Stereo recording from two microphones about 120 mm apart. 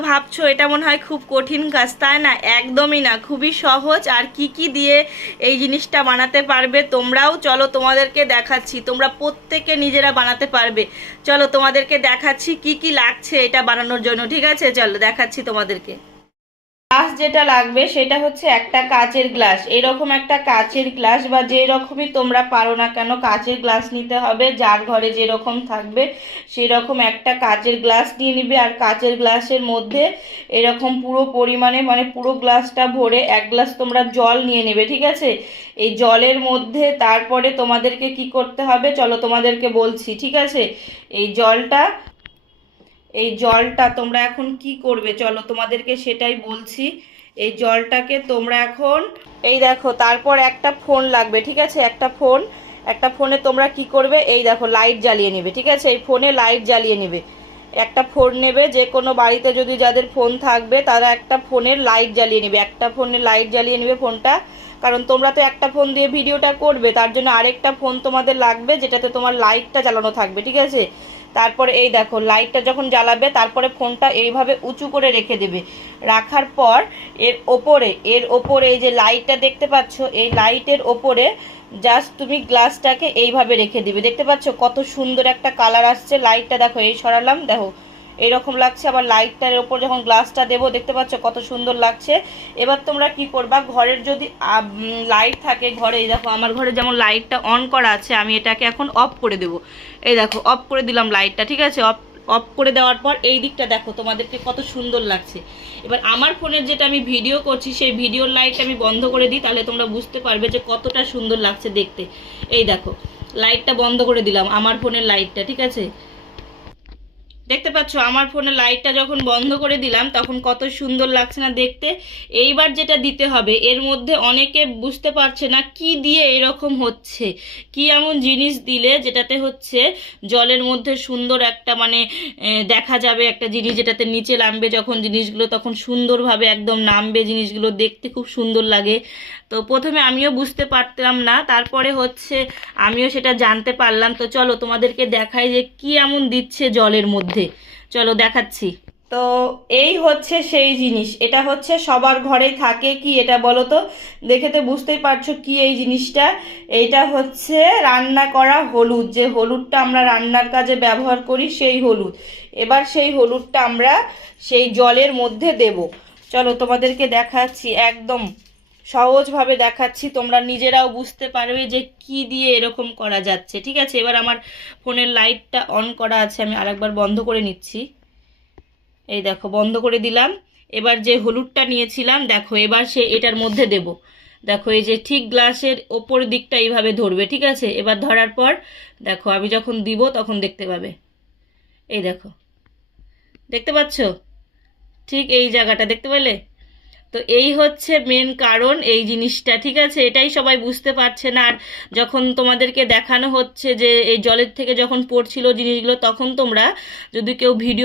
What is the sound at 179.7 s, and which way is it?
Speech, 65° right (ahead or behind).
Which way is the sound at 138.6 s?
70° right (ahead or behind).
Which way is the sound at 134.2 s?
65° right (ahead or behind).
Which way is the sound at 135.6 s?
80° right.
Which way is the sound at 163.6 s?
40° right (ahead or behind).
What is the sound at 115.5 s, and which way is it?
Speech, 60° right (ahead or behind).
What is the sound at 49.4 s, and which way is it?
A woman's voice, 30° right (ahead or behind).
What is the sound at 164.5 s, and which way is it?
A woman's voice, 30° right (ahead or behind).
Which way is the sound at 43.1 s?
30° right (ahead or behind).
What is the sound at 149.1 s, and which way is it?
Speech, 15° right (ahead or behind).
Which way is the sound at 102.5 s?
45° right (ahead or behind).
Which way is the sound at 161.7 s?
25° right (ahead or behind).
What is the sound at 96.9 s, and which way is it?
A woman's voice, centre (ahead or behind).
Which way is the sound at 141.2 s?
60° right (ahead or behind).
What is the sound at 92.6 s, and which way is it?
Speech, 25° right (ahead or behind).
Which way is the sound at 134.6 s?
45° right (ahead or behind).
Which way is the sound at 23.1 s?
25° right (ahead or behind).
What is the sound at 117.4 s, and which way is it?
Speech, 55° right (ahead or behind).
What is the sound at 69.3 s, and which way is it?
A woman's voice, 25° right (ahead or behind).